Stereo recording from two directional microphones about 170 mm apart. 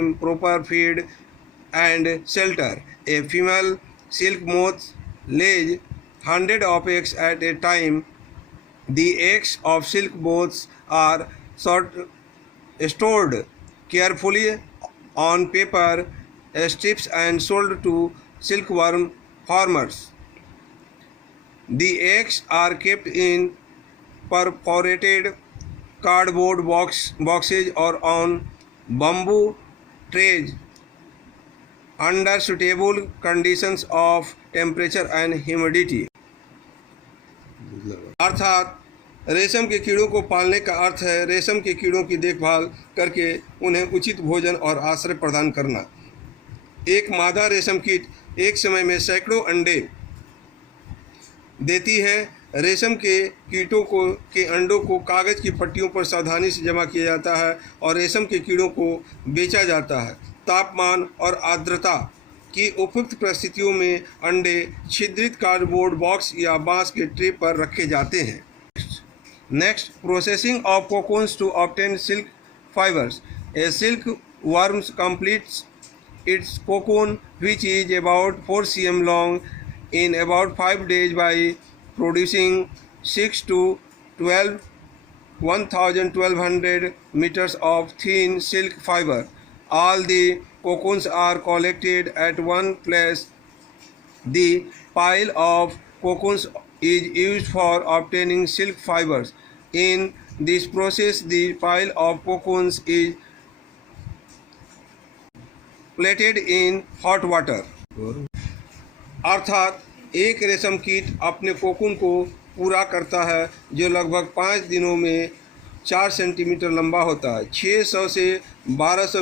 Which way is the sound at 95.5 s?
30° left (ahead or behind).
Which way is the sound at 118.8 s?
25° left (ahead or behind).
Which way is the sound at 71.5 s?
15° left (ahead or behind).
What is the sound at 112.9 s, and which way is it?
Speech, 15° left (ahead or behind).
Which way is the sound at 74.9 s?
15° left (ahead or behind).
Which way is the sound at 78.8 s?
10° left (ahead or behind).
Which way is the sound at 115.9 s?
15° left (ahead or behind).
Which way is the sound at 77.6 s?
15° left (ahead or behind).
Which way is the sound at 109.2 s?
15° left (ahead or behind).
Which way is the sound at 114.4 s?
5° left (ahead or behind).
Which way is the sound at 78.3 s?
30° left (ahead or behind).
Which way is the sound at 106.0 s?
20° left (ahead or behind).